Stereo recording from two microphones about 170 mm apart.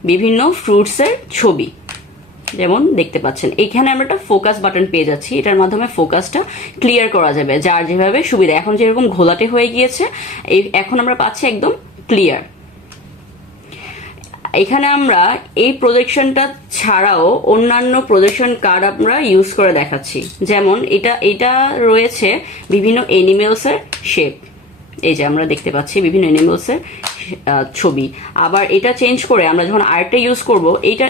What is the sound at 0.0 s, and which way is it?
Speech, 45° left (ahead or behind).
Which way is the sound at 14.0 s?
40° left (ahead or behind).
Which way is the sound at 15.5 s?
35° left (ahead or behind).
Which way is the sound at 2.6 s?
40° left (ahead or behind).